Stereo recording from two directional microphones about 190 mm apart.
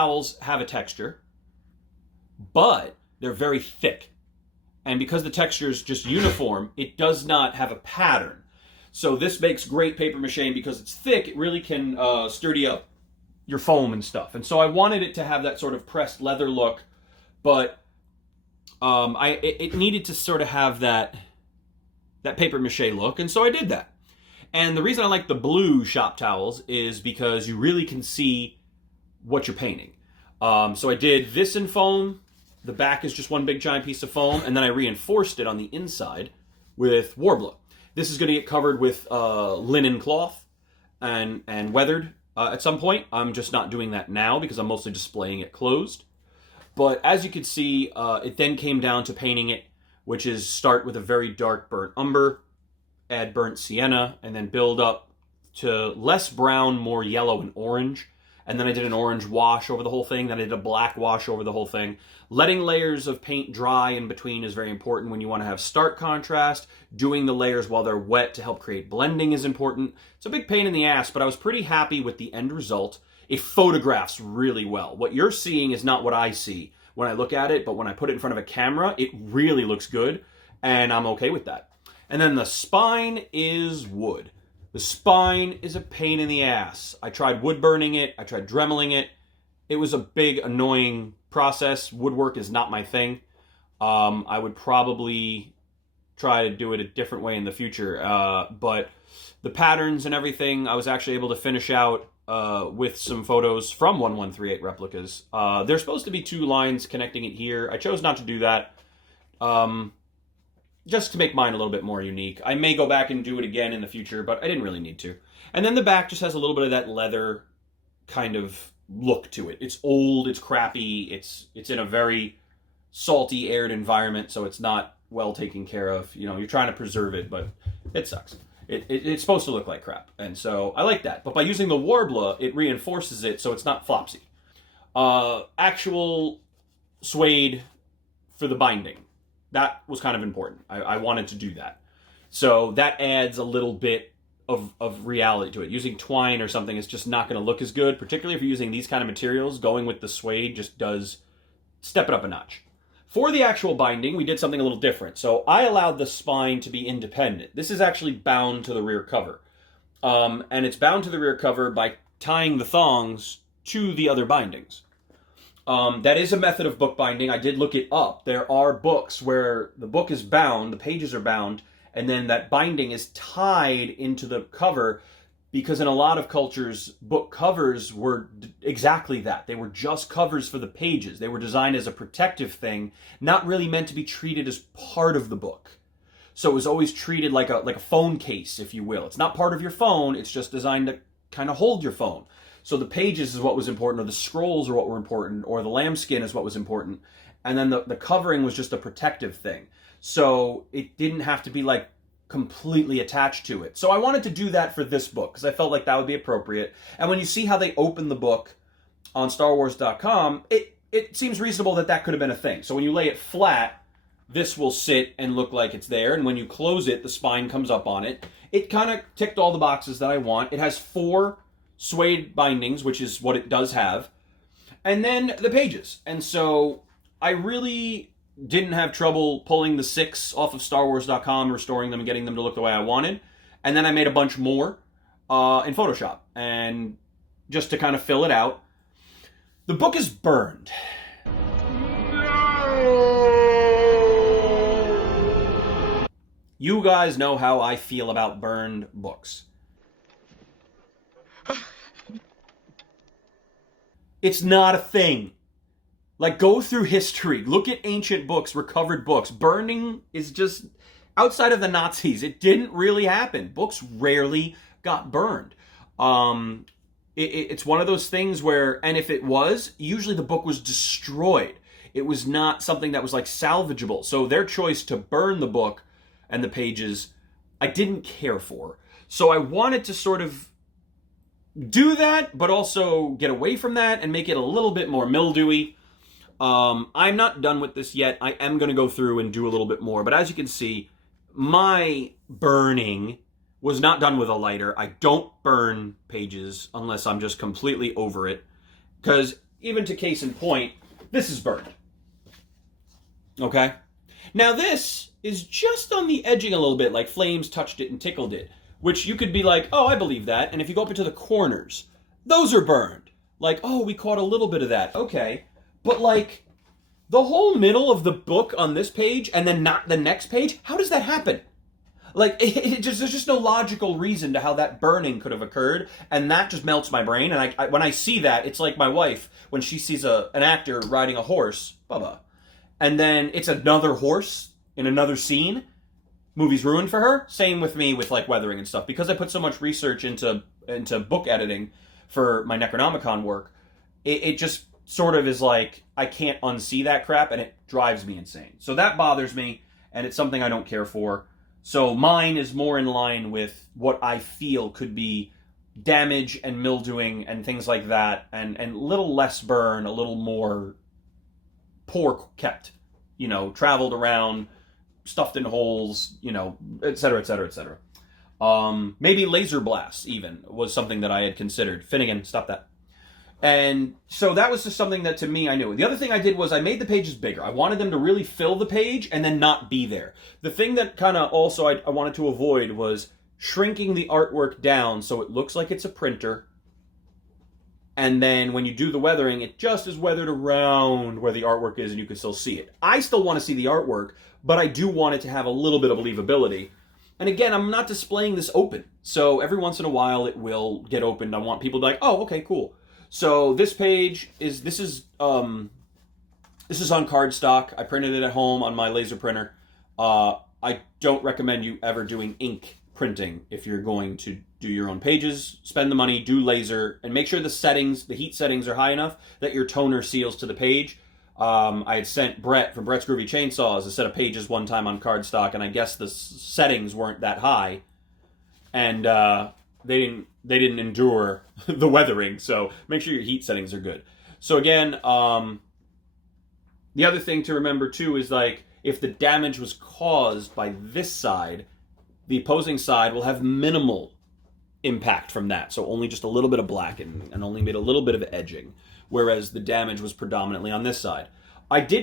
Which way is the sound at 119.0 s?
35° left (ahead or behind).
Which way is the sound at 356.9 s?
20° left (ahead or behind).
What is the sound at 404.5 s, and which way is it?
Speech, 25° left (ahead or behind).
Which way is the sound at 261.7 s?
20° left (ahead or behind).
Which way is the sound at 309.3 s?
30° left (ahead or behind).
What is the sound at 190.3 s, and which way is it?
Speech, 25° left (ahead or behind).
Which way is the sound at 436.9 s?
20° left (ahead or behind).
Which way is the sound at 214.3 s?
30° left (ahead or behind).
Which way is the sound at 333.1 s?
20° left (ahead or behind).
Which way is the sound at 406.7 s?
25° left (ahead or behind).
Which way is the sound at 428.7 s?
25° left (ahead or behind).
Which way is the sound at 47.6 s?
25° left (ahead or behind).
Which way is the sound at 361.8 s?
20° left (ahead or behind).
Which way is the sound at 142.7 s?
25° left (ahead or behind).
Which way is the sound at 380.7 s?
20° left (ahead or behind).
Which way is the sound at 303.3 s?
35° left (ahead or behind).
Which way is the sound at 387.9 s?
20° left (ahead or behind).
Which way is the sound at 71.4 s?
25° left (ahead or behind).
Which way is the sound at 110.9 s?
25° left (ahead or behind).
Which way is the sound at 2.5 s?
30° left (ahead or behind).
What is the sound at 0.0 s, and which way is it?
Speech, 25° left (ahead or behind).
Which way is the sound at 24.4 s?
30° left (ahead or behind).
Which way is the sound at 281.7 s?
20° left (ahead or behind).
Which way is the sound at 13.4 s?
20° left (ahead or behind).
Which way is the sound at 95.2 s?
25° left (ahead or behind).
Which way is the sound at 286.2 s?
30° left (ahead or behind).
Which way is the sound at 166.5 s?
25° left (ahead or behind).